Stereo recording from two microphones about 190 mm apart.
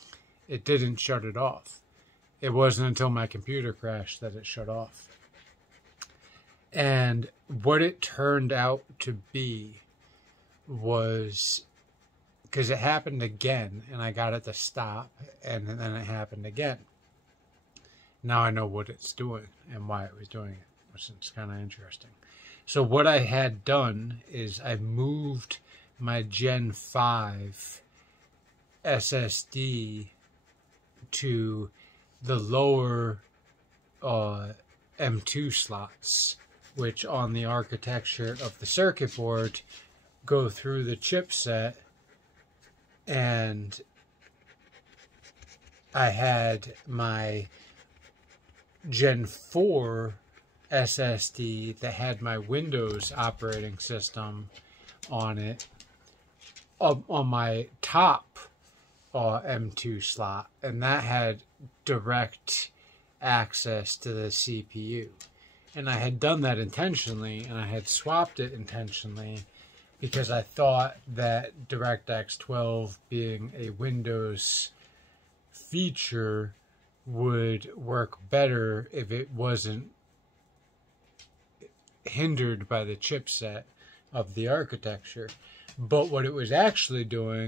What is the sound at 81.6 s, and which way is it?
Speech, 10° right (ahead or behind).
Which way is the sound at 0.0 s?
15° right (ahead or behind).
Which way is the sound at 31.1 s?
15° right (ahead or behind).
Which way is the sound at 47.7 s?
80° left.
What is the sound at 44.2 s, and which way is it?
Pant, 70° left (ahead or behind).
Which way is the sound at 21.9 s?
10° right (ahead or behind).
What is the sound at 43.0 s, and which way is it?
Speech, 15° right (ahead or behind).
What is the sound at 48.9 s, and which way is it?
Speech, 15° right (ahead or behind).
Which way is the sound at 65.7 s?
15° right (ahead or behind).